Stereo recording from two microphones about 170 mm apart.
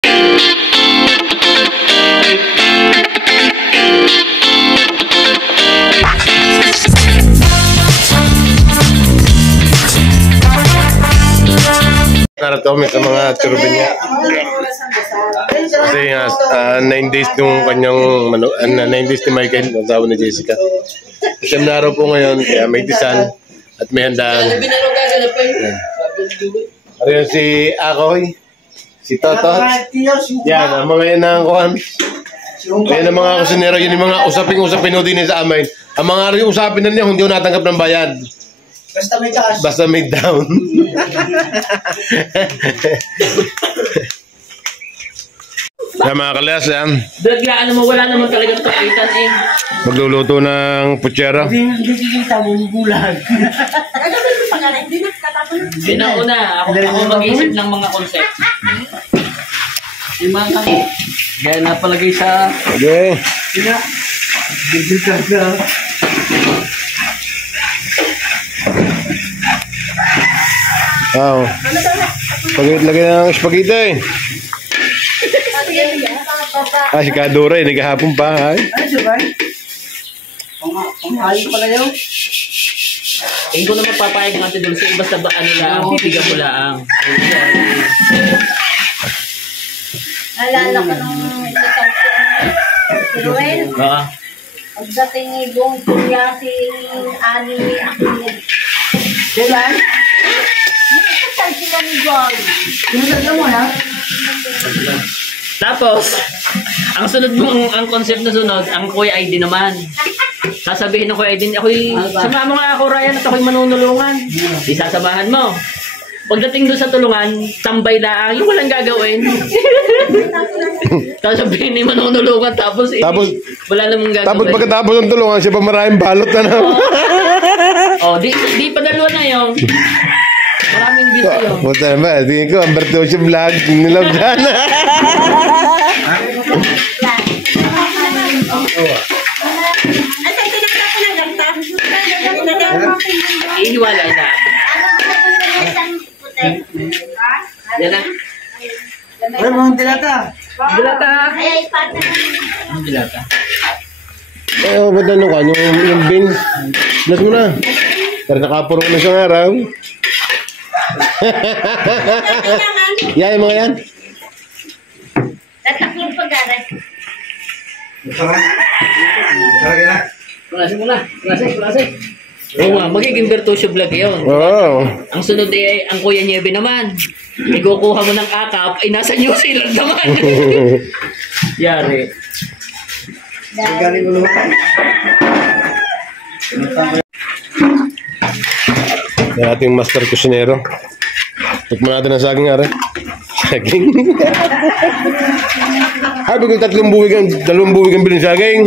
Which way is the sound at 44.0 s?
5° right (ahead or behind).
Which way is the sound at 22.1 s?
5° right (ahead or behind).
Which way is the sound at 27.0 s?
5° right (ahead or behind).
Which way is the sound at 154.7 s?
35° right (ahead or behind).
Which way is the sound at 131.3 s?
20° right (ahead or behind).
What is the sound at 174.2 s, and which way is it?
Speech, 5° left (ahead or behind).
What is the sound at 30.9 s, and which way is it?
A man's voice, 5° right (ahead or behind).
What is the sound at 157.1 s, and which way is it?
Cutlery, 55° right (ahead or behind).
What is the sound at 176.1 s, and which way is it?
Speech, 60° left (ahead or behind).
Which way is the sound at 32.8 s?
10° left (ahead or behind).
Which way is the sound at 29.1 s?
20° right (ahead or behind).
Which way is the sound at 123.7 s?
25° left (ahead or behind).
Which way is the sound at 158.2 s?
35° right (ahead or behind).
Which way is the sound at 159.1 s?
10° right (ahead or behind).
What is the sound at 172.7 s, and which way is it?
Speech, 60° left (ahead or behind).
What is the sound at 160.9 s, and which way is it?
Speech, 35° right (ahead or behind).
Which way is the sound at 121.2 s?
25° left (ahead or behind).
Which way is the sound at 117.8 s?
15° left (ahead or behind).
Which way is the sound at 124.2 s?
15° right (ahead or behind).